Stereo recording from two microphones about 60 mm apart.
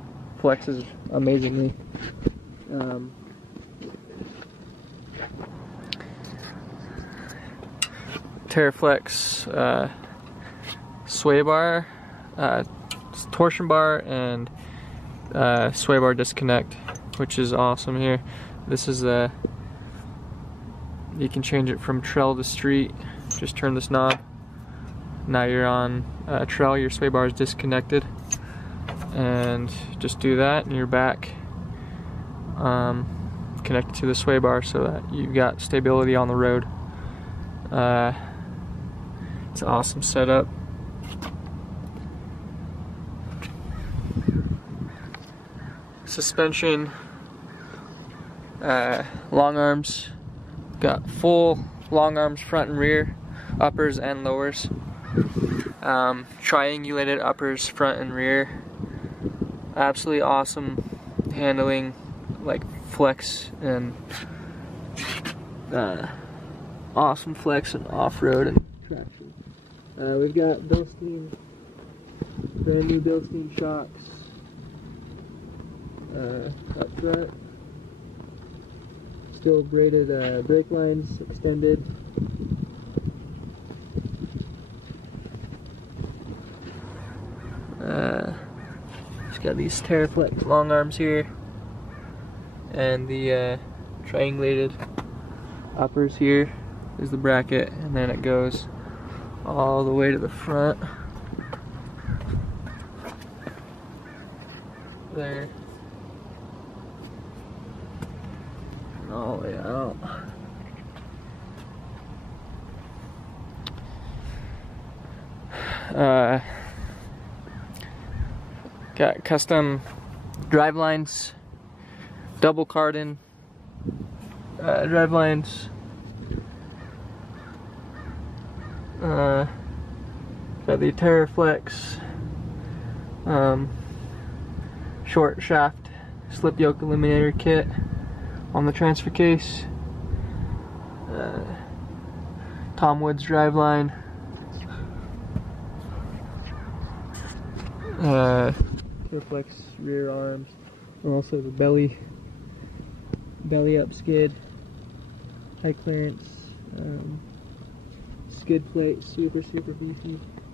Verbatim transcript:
flexes amazingly. Um, TerraFlex uh, sway bar, uh, torsion bar, and uh, sway bar disconnect, which is awesome here. This is a, you can change it from trail to street. Just turn this knob. Now you're on uh, trail, your sway bar is disconnected, and just do that and you're back um, connected to the sway bar so that you've got stability on the road. Uh, it's an awesome setup. Suspension, uh, long arms, got full long arms front and rear, uppers and lowers, um, triangulated uppers front and rear. Absolutely awesome handling, like flex and uh, awesome flex and off-road and traction. Uh, we've got Bilstein, brand new Bilstein shocks uh, up front. Still braided uh, brake lines extended. Uh, it's got these TerraFlex long arms here, and the uh, triangulated uppers here is the bracket, and then it goes all the way to the front there and all the way out. Uh, got custom drive lines, double cardan uh, drive lines. Uh, got the TerraFlex um, short shaft slip yoke eliminator kit on the transfer case. Uh, Tom Woods driveline. Uh, TerraFlex rear arms, and also the belly belly up skid, high clearance. Um, Skid plate, super super beefy.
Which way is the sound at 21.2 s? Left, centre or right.
Centre.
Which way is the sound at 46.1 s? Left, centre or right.
Centre.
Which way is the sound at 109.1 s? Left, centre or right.
Centre.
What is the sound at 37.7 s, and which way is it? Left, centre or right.
Speech, centre.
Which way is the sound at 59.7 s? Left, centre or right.
Centre.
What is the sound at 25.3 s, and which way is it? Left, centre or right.
Speech, centre.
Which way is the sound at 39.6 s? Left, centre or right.
Centre.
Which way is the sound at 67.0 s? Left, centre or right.
Left.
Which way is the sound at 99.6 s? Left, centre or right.
Left.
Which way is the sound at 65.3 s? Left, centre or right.
Centre.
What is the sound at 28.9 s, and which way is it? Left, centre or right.
Vehicle, centre.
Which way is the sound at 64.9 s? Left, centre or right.
Centre.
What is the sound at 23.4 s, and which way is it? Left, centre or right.
Speech, centre.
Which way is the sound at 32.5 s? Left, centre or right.
Centre.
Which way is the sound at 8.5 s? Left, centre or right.
Left.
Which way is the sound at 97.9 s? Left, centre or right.
Left.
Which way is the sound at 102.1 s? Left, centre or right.
Right.